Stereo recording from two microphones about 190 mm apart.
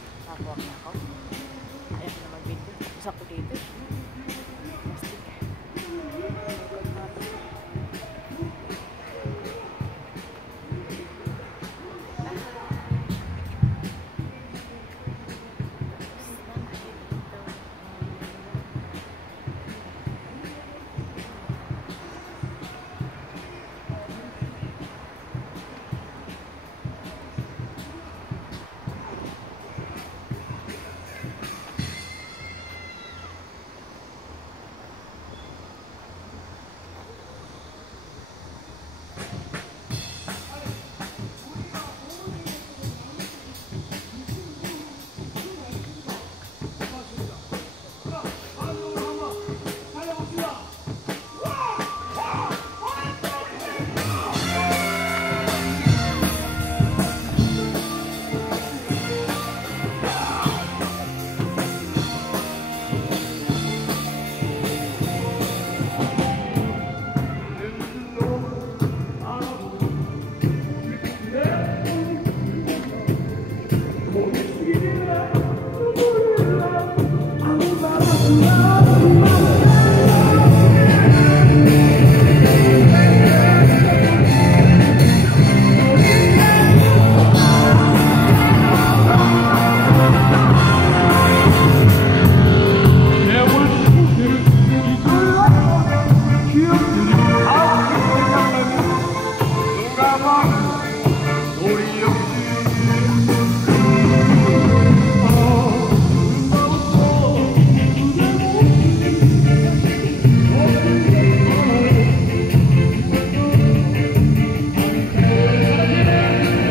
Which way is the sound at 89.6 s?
20° left (ahead or behind).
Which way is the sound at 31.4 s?
50° left (ahead or behind).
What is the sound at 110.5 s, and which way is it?
Music, 50° left (ahead or behind).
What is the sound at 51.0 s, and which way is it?
Music, centre (ahead or behind).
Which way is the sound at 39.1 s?
10° right (ahead or behind).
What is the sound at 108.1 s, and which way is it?
Music, 40° left (ahead or behind).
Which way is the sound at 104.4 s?
5° left (ahead or behind).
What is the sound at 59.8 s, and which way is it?
Music, 10° right (ahead or behind).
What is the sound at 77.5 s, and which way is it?
Music, 35° left (ahead or behind).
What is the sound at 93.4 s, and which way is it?
Music, 30° left (ahead or behind).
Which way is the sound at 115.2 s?
55° left (ahead or behind).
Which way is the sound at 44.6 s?
45° right (ahead or behind).